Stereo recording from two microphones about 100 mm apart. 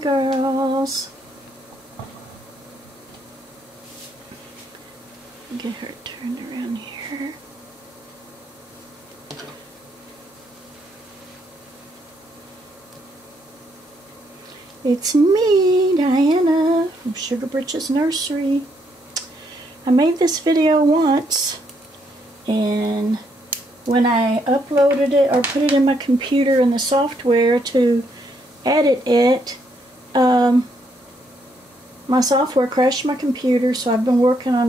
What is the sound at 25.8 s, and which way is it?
Speech, 55° right (ahead or behind).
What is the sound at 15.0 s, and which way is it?
Speech, 40° right (ahead or behind).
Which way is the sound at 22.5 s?
40° right (ahead or behind).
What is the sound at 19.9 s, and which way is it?
Speech, 45° right (ahead or behind).